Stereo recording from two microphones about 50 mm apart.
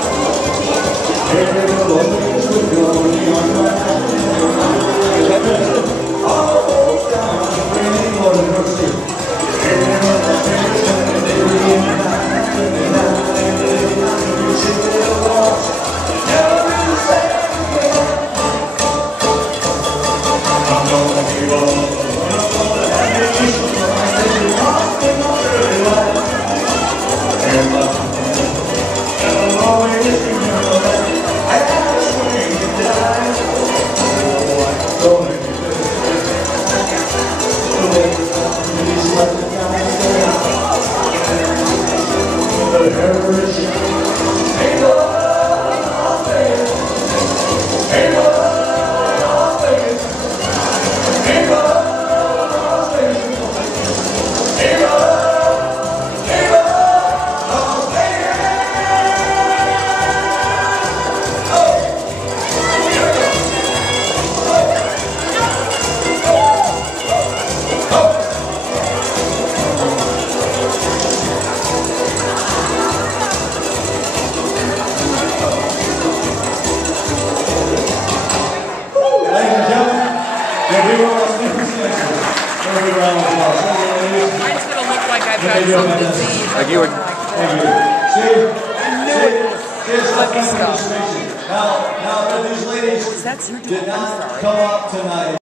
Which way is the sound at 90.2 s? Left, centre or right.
Left.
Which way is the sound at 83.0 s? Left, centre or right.
Centre.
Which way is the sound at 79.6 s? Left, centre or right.
Centre.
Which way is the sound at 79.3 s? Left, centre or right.
Centre.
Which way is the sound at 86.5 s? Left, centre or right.
Left.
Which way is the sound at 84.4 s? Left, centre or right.
Left.